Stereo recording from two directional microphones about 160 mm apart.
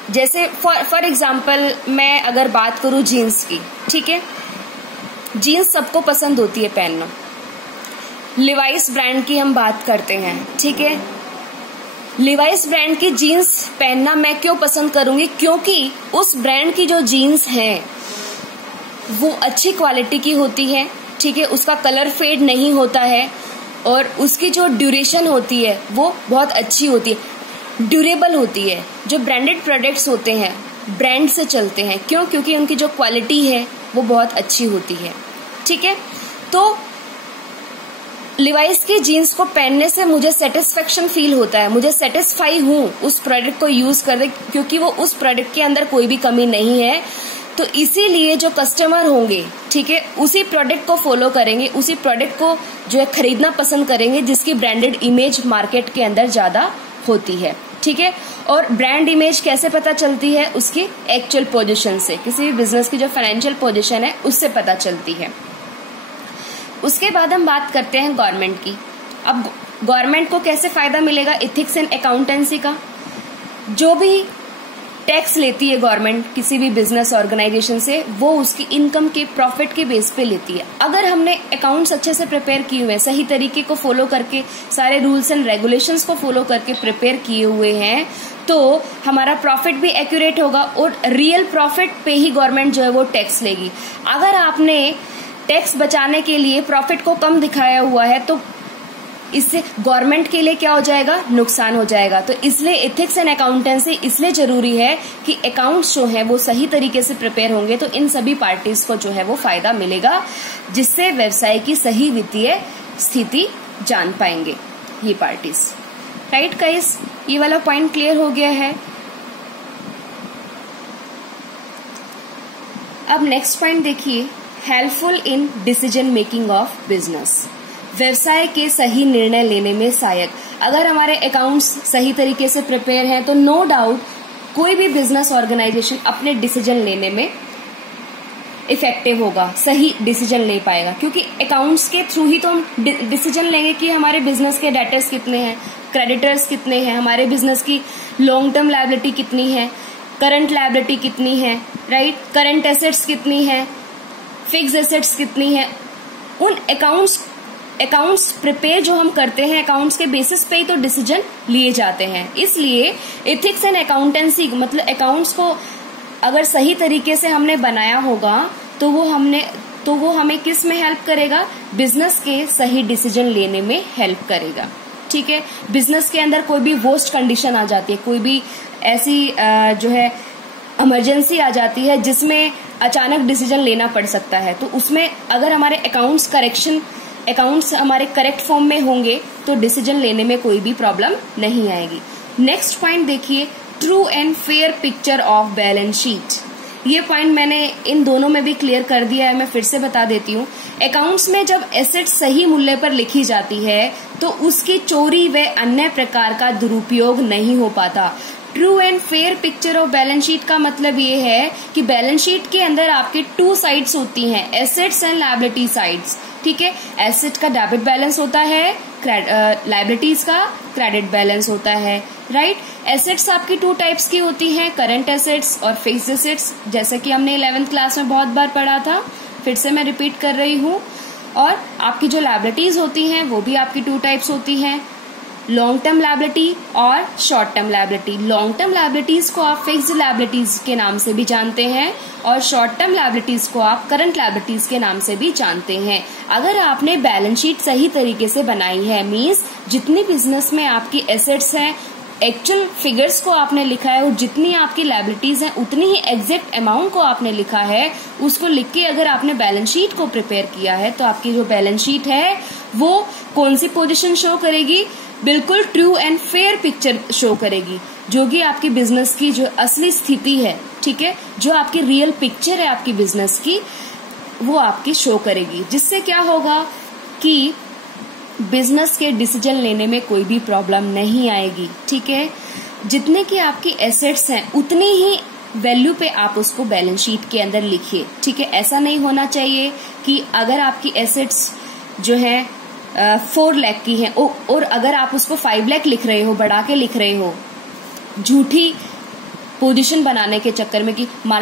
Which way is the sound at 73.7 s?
45° right (ahead or behind).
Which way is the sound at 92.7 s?
45° right (ahead or behind).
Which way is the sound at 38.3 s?
40° right (ahead or behind).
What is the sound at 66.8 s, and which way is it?
A woman's voice, 40° right (ahead or behind).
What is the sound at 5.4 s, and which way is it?
A woman's voice, 40° right (ahead or behind).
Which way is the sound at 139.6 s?
40° right (ahead or behind).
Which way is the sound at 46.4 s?
35° right (ahead or behind).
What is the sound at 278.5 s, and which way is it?
A woman's voice, 45° right (ahead or behind).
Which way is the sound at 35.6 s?
40° right (ahead or behind).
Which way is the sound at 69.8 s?
40° right (ahead or behind).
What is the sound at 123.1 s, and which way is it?
A woman's voice, 50° right (ahead or behind).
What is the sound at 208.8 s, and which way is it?
A woman's voice, 45° right (ahead or behind).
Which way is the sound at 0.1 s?
40° right (ahead or behind).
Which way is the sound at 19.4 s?
35° right (ahead or behind).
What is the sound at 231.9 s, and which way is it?
A woman's voice, 40° right (ahead or behind).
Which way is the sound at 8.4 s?
40° right (ahead or behind).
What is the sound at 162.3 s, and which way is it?
A woman's voice, 45° right (ahead or behind).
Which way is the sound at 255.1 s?
40° right (ahead or behind).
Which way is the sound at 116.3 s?
45° right (ahead or behind).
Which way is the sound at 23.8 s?
40° right (ahead or behind).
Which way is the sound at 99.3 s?
40° right (ahead or behind).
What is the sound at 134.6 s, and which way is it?
A woman's voice, 50° right (ahead or behind).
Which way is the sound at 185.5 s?
45° right (ahead or behind).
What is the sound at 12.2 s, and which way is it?
A woman's voice, 40° right (ahead or behind).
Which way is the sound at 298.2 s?
45° right (ahead or behind).